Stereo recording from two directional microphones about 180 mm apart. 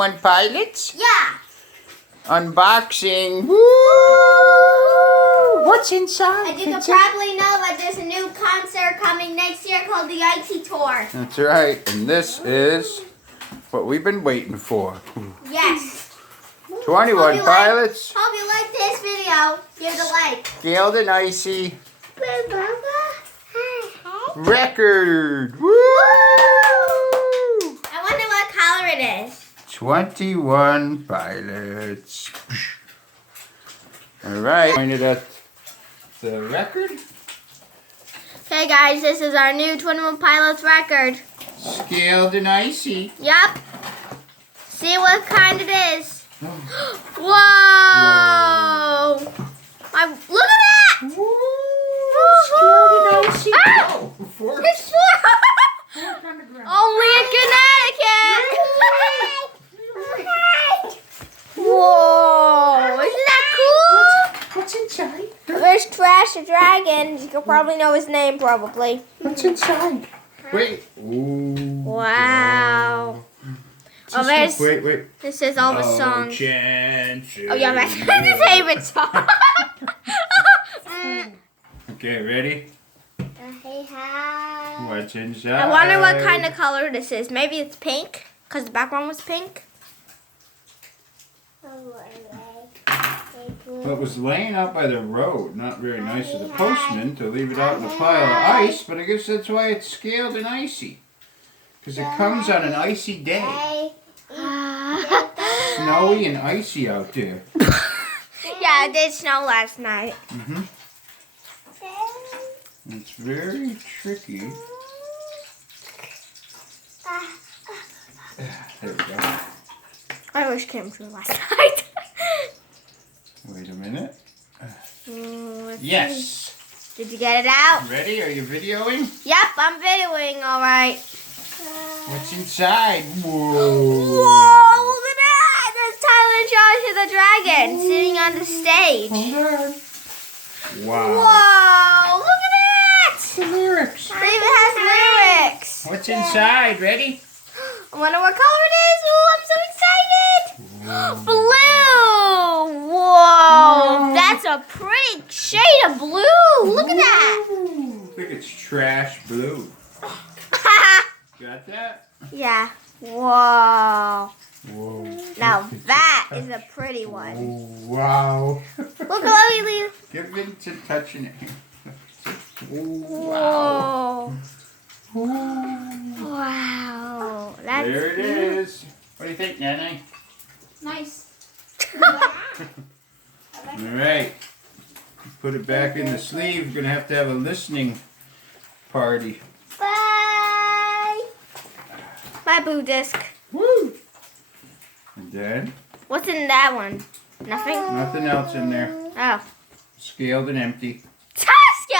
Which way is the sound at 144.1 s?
15° right (ahead or behind).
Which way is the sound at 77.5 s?
5° right (ahead or behind).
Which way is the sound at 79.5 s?
10° right (ahead or behind).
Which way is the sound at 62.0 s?
60° right (ahead or behind).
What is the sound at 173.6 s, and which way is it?
A child's voice, 5° right (ahead or behind).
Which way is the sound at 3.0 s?
25° left (ahead or behind).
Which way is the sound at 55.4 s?
90° left.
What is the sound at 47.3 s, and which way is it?
Baby cry, 5° right (ahead or behind).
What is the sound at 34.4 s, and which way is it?
Speech, 15° left (ahead or behind).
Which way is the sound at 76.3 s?
45° left (ahead or behind).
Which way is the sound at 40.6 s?
65° left (ahead or behind).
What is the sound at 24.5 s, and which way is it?
Speech, 15° left (ahead or behind).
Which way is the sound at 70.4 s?
15° left (ahead or behind).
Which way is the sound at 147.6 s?
15° right (ahead or behind).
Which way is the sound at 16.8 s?
10° left (ahead or behind).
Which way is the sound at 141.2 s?
15° right (ahead or behind).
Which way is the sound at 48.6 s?
Centre (ahead or behind).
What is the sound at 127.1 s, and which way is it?
A child's voice, 10° right (ahead or behind).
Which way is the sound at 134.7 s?
5° right (ahead or behind).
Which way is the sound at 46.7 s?
80° left.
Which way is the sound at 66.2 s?
10° right (ahead or behind).